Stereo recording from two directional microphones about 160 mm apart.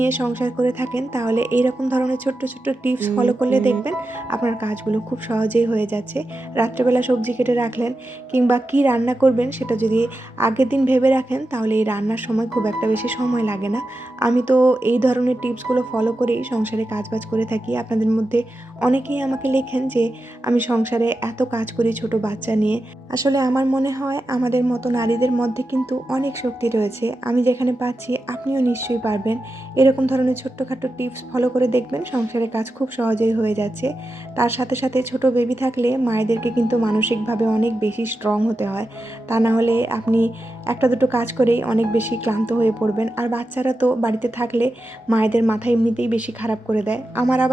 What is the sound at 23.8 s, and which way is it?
Speech, 15° right (ahead or behind).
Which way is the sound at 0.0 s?
15° right (ahead or behind).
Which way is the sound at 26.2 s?
15° right (ahead or behind).